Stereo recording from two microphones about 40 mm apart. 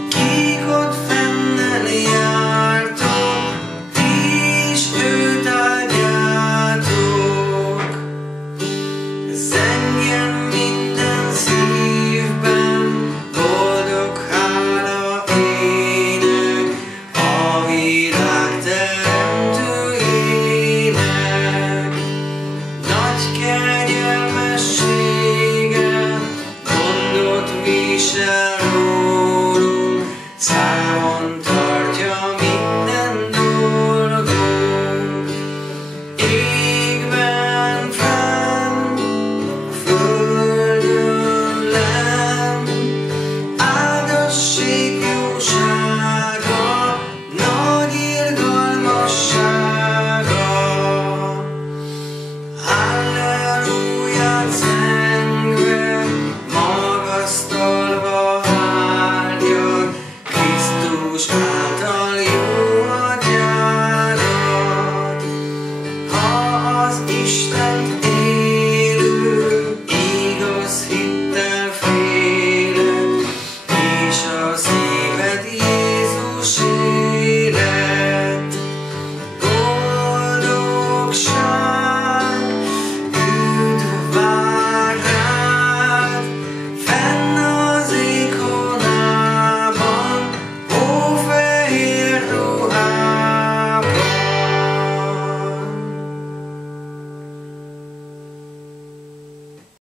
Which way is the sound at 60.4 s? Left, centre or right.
Centre.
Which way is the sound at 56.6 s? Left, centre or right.
Centre.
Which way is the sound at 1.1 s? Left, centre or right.
Centre.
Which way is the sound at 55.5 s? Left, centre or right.
Centre.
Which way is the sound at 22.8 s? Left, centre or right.
Centre.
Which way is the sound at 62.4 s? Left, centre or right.
Centre.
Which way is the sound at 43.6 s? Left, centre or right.
Centre.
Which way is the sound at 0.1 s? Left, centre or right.
Centre.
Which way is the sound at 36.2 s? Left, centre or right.
Centre.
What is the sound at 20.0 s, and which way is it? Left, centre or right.
Music, centre.